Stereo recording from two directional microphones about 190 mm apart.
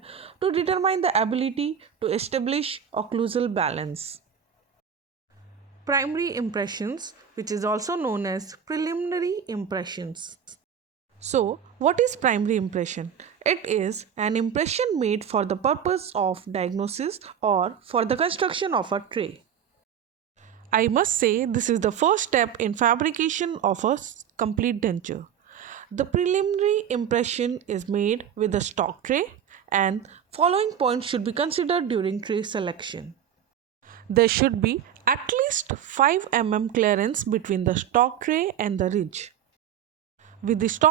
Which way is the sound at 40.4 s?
45° right (ahead or behind).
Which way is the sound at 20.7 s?
45° right (ahead or behind).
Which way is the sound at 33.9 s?
50° right (ahead or behind).